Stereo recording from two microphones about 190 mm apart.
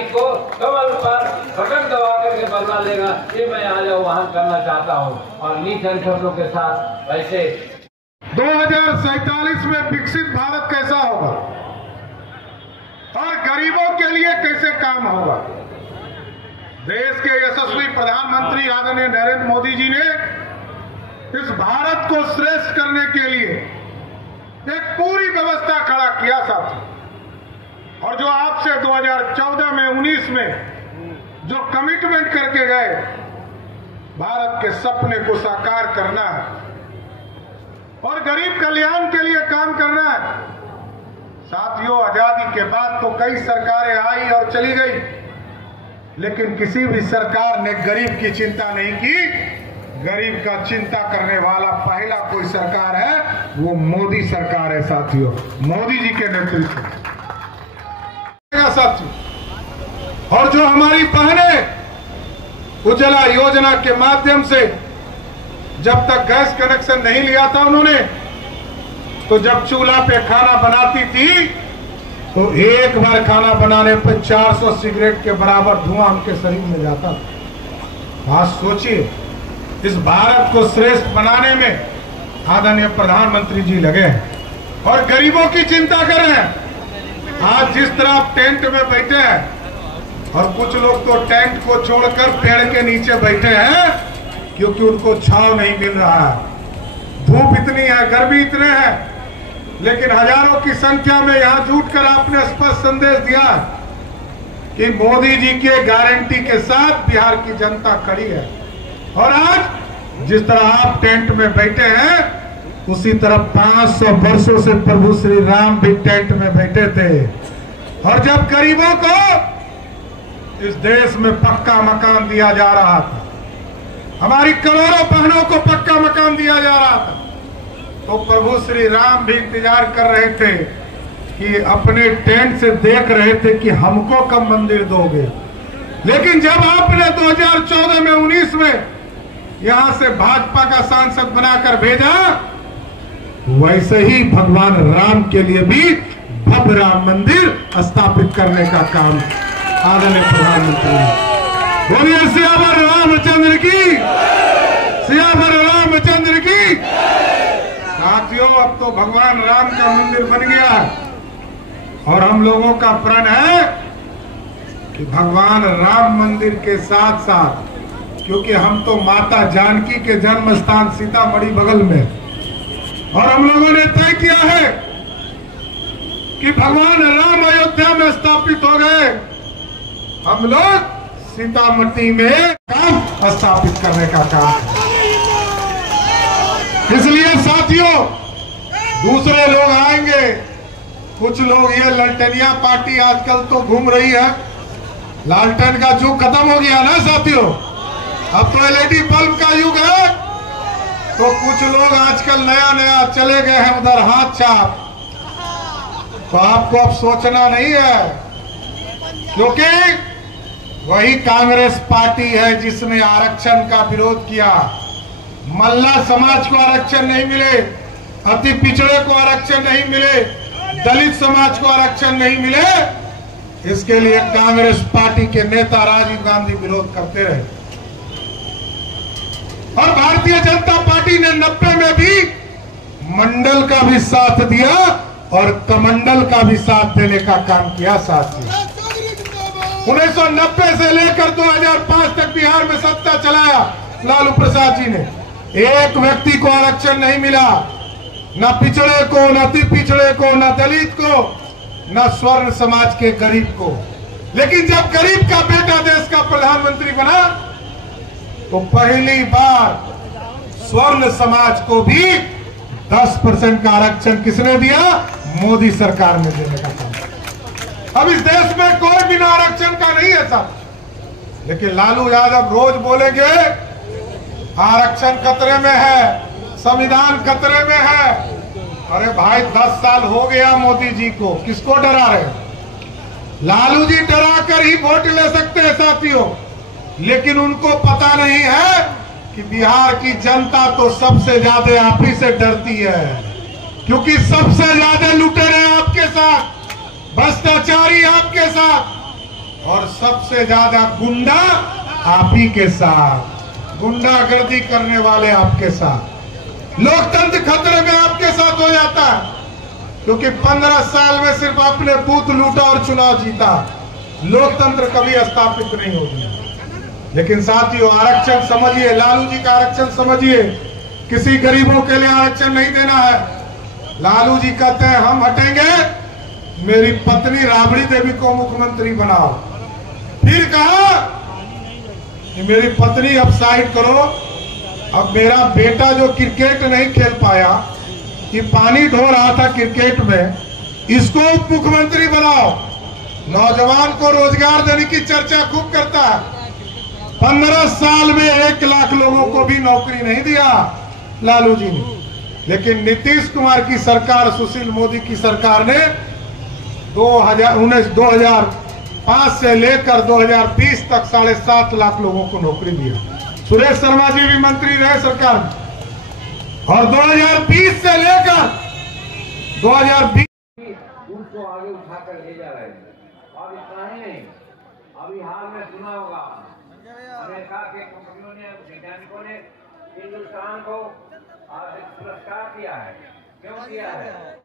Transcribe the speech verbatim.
को कमल पर बटन दबा करके बदला लेगा, ये मैं आज आह्वान करना चाहता हूँ। और नीचे शब्दों के साथ वैसे दो हजार सैतालीस में विकसित भारत कैसा होगा और गरीबों के लिए कैसे काम होगा। देश के यशस्वी प्रधानमंत्री आदरणीय नरेंद्र मोदी जी ने इस भारत को श्रेष्ठ करने के लिए एक पूरी व्यवस्था खड़ा किया साथी। और जो आपसे दो हजार चौदह में उन्नीस में जो कमिटमेंट करके गए, भारत के सपने को साकार करना है और गरीब कल्याण के लिए काम करना है। साथियों, आजादी के बाद तो कई सरकारें आई और चली गई, लेकिन किसी भी सरकार ने गरीब की चिंता नहीं की। गरीब का चिंता करने वाला पहला कोई सरकार है, वो मोदी सरकार है साथियों, मोदी जी के नेतृत्व में साथियों। और जो हमारी बहनें उज्ज्वला योजना के माध्यम से जब तक गैस कनेक्शन नहीं लिया था उन्होंने, तो जब चूल्हा पे खाना बनाती थी तो एक बार खाना बनाने पे चार सौ सिगरेट के बराबर धुआं उनके शरीर में जाता था। आज सोचिए, इस भारत को श्रेष्ठ बनाने में आदरणीय प्रधानमंत्री जी लगे हैं और गरीबों की चिंता कर रहे हैं। आज जिस तरह आप टेंट में बैठे हैं और कुछ लोग तो टेंट को छोड़कर पेड़ के नीचे बैठे हैं क्योंकि उनको छांव नहीं मिल रहा है। धूप इतनी है, गर्मी इतने हैं, लेकिन हजारों की संख्या में यहां जुटकर आपने स्पष्ट संदेश दिया कि मोदी जी के गारंटी के साथ बिहार की जनता खड़ी है। और आज जिस तरह आप टेंट में बैठे हैं, उसी तरह पांच सौ वर्षों से प्रभु श्री राम भी टेंट में बैठे थे। और जब गरीबों को इस देश में पक्का मकान दिया जा रहा था, हमारी करोड़ों बहनों को पक्का मकान दिया जा रहा था, तो प्रभु श्री राम भी इंतजार कर रहे थे कि अपने टेंट से देख रहे थे कि हमको कब मंदिर दोगे। लेकिन जब आपने दो हजार चौदह में उन्नीस में यहां से भाजपा का सांसद बनाकर भेजा, वैसे ही भगवान राम के लिए भी भव्य राम मंदिर स्थापित करने का काम आदरणीय प्रधानमंत्री ने। बोलिए सियावर रामचंद्र की, सियावर रामचंद्र की। साथियों, अब तो भगवान राम का मंदिर बन गया है और हम लोगों का प्रण है कि भगवान राम मंदिर के साथ साथ, क्योंकि हम तो माता जानकी के जन्म स्थान सीतामढ़ी बगल में, और हम लोगों ने तय किया है कि भगवान राम अयोध्या में स्थापित हो गए, हम लोग सीतामढ़ी में काम स्थापित करने का काम। इसलिए साथियों, दूसरे लोग आएंगे, कुछ लोग, ये ललटनिया पार्टी आजकल तो घूम रही है, लालटेन का युग खत्म हो गया ना साथियों, अब तो एलईडी बल्ब का युग है। तो कुछ लोग आजकल नया नया चले गए हैं उधर हाथ छाप, तो आपको अब सोचना नहीं है, क्योंकि वही कांग्रेस पार्टी है जिसने आरक्षण का विरोध किया। मल्ला समाज को आरक्षण नहीं मिले, अति पिछड़े को आरक्षण नहीं मिले, दलित समाज को आरक्षण नहीं मिले, इसके लिए कांग्रेस पार्टी के नेता राजीव गांधी विरोध करते रहे। और भारतीय जनता पार्टी ने नब्बे में भी मंडल का भी साथ दिया और कमंडल का भी साथ देने का काम किया। साथियों, उन्नीस सौ नब्बे से लेकर दो हज़ार पाँच तक बिहार में सत्ता चलाया लालू प्रसाद जी ने। एक व्यक्ति को आरक्षण नहीं मिला, न पिछड़े को, न अति पिछड़े को, न दलित को, न स्वर्ण समाज के गरीब को। लेकिन जब गरीब का बेटा देश का प्रधानमंत्री बना तो पहली बार स्वर्ण समाज को भी दस परसेंट का आरक्षण किसने दिया? मोदी सरकार ने देने का काम। अब इस देश में कोई बिना आरक्षण का नहीं है साहब। लेकिन लालू यादव रोज बोलेंगे आरक्षण खतरे में है, संविधान खतरे में है। अरे भाई दस साल हो गया मोदी जी को, किसको डरा रहे? लालू जी डरा कर ही वोट ले सकते हैं साथियों, लेकिन उनको पता नहीं है कि बिहार की जनता तो सबसे ज्यादा आप ही से डरती है, क्योंकि सबसे ज्यादा लुटेरे आपके साथ, भ्रष्टाचारी आपके साथ और सबसे ज्यादा गुंडा आप ही के साथ, गुंडागर्दी करने वाले आपके साथ। लोकतंत्र खतरे में आपके साथ हो जाता है, क्योंकि पंद्रह साल में सिर्फ आपने बूथ लूटा और चुनाव जीता, लोकतंत्र कभी स्थापित नहीं होगी। लेकिन साथियों, आरक्षण समझिए, लालू जी का आरक्षण समझिए, किसी गरीबों के लिए आरक्षण नहीं देना है। लालू जी कहते हैं हम हटेंगे, मेरी पत्नी राबड़ी देवी को मुख्यमंत्री बनाओ। फिर कहा कि मेरी पत्नी अब साइड करो, अब मेरा बेटा जो क्रिकेट नहीं खेल पाया, कि पानी ढो रहा था क्रिकेट में, इसको उप मुख्यमंत्री बनाओ। नौजवान को रोजगार देने की चर्चा खूब करता है। पंद्रह साल में एक लाख लोगों को भी नौकरी नहीं दिया लालू जी ने। लेकिन नीतीश कुमार की सरकार, सुशील मोदी की सरकार ने दो हजार उन्नीस दो हजार पांच से लेकर दो हजार बीस तक साढ़े सात लाख लोगों को नौकरी दिया। सुरेश शर्मा जी भी मंत्री रहे सरकार में, और दो हजार बीस से लेकर दो हजार बीस उनको आगे उठाकर ले जा रहे हैं। अब इतना ही नहीं, अभी हाल में सुना होगा अमेरिका के कंपनियों ने, वैज्ञानिकों ने हिंदुस्तान को आज पुरस्कार दिया है। क्यों दिया है?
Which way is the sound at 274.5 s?
50° left (ahead or behind).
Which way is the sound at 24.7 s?
75° right (ahead or behind).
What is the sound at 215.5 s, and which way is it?
A man's voice, 50° left (ahead or behind).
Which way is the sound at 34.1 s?
80° right.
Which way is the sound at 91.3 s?
65° left (ahead or behind).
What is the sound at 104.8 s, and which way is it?
A man's voice, 50° left (ahead or behind).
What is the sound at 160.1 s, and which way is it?
A man's voice, 50° left (ahead or behind).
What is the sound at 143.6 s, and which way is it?
A man's voice, 50° left (ahead or behind).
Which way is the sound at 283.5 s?
55° left (ahead or behind).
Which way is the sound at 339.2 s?
50° left (ahead or behind).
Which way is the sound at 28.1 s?
75° right (ahead or behind).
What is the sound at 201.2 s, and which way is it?
A man's voice, 50° left (ahead or behind).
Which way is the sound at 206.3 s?
50° left (ahead or behind).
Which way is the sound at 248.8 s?
50° left (ahead or behind).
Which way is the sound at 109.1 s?
50° left (ahead or behind).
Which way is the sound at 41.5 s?
75° right (ahead or behind).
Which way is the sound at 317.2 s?
50° left (ahead or behind).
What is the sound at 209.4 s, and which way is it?
A man's voice, 50° left (ahead or behind).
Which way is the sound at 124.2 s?
50° left (ahead or behind).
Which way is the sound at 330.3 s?
50° left (ahead or behind).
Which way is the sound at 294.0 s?
50° left (ahead or behind).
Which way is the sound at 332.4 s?
50° left (ahead or behind).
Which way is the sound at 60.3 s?
60° left (ahead or behind).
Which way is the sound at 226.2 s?
55° left (ahead or behind).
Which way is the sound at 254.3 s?
50° left (ahead or behind).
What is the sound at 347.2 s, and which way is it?
A man's voice, 45° left (ahead or behind).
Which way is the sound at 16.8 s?
80° right.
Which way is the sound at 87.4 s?
65° left (ahead or behind).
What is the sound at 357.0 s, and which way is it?
A man's voice, 50° left (ahead or behind).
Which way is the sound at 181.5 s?
50° left (ahead or behind).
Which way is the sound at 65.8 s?
65° left (ahead or behind).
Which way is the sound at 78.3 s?
60° left (ahead or behind).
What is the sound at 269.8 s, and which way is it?
A man's voice, 50° left (ahead or behind).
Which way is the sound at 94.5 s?
50° left (ahead or behind).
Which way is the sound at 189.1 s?
55° left (ahead or behind).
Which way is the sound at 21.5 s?
70° right (ahead or behind).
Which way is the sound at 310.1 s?
45° left (ahead or behind).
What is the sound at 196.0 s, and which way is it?
A man's voice, 50° left (ahead or behind).